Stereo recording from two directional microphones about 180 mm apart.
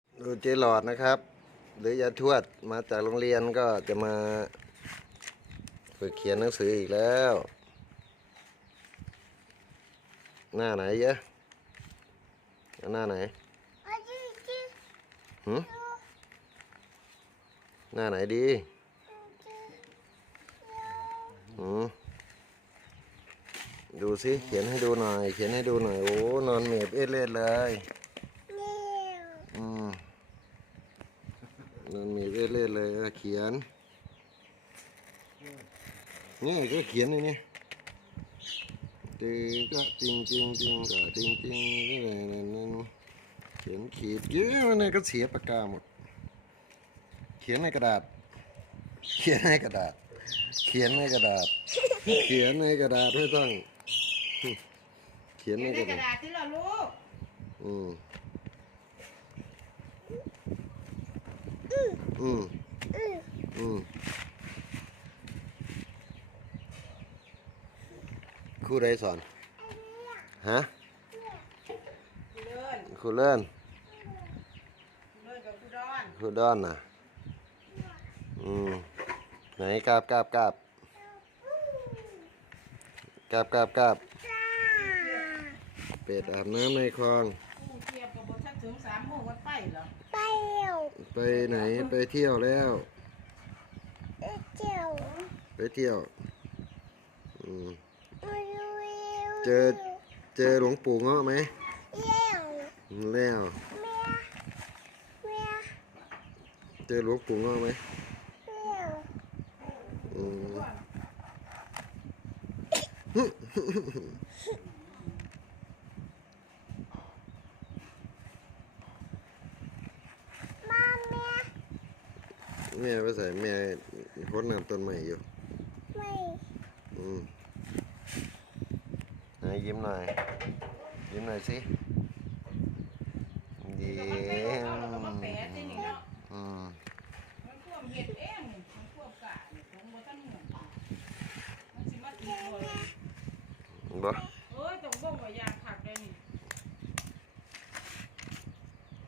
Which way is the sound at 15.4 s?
10° right (ahead or behind).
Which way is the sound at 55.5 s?
40° right (ahead or behind).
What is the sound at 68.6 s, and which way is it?
Speech, 60° right (ahead or behind).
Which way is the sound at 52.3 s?
50° right (ahead or behind).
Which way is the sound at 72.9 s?
25° right (ahead or behind).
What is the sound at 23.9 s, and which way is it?
Speech, 15° right (ahead or behind).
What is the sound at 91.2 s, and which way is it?
Speech, 50° right (ahead or behind).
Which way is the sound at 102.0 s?
40° right (ahead or behind).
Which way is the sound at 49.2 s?
50° right (ahead or behind).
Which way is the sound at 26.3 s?
25° right (ahead or behind).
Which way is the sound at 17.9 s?
5° right (ahead or behind).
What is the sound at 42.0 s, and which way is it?
Speech, 40° right (ahead or behind).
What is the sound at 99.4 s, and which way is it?
Speech, 55° right (ahead or behind).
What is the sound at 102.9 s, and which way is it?
Speech, 60° right (ahead or behind).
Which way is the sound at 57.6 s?
50° right (ahead or behind).